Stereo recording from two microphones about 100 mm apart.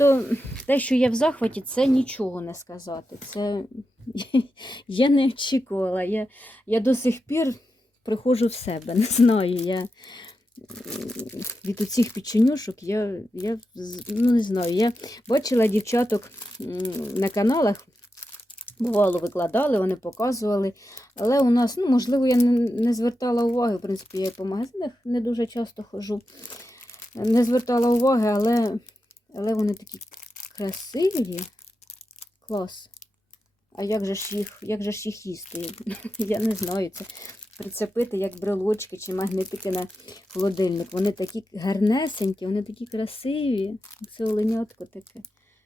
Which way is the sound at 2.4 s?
30° left (ahead or behind).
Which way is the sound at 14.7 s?
40° left (ahead or behind).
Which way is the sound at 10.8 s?
5° left (ahead or behind).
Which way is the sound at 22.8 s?
35° left (ahead or behind).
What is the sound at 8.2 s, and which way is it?
Speech, 85° left.